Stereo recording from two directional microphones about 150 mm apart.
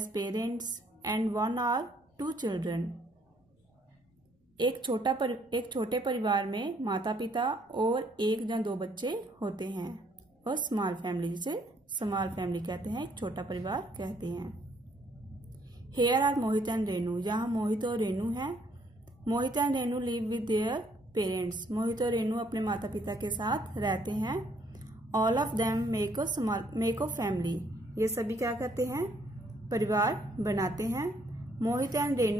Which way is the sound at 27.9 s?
20° right (ahead or behind).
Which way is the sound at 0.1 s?
30° right (ahead or behind).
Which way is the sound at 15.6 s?
30° right (ahead or behind).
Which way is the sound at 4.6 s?
30° right (ahead or behind).